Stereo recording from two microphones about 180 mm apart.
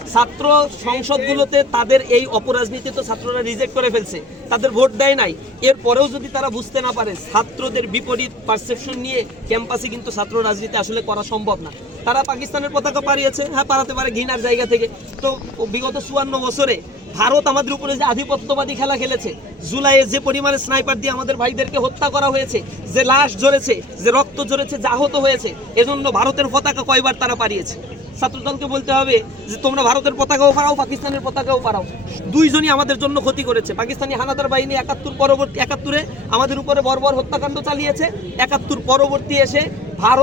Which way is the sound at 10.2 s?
20° right (ahead or behind).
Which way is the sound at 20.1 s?
20° right (ahead or behind).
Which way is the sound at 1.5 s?
30° right (ahead or behind).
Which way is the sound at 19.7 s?
25° right (ahead or behind).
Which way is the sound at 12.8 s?
30° right (ahead or behind).